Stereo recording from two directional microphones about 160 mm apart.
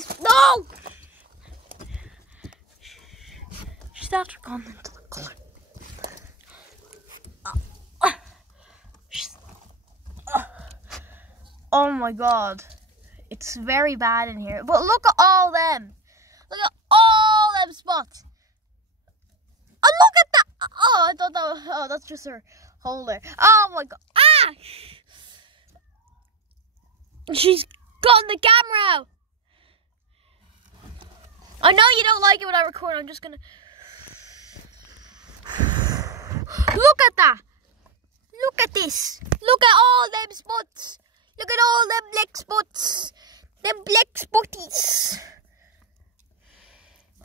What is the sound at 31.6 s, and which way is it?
Speech, 30° right (ahead or behind).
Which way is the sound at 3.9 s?
5° right (ahead or behind).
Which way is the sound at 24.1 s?
35° right (ahead or behind).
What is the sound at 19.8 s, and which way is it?
Speech, 25° right (ahead or behind).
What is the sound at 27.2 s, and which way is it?
A child's voice, 35° right (ahead or behind).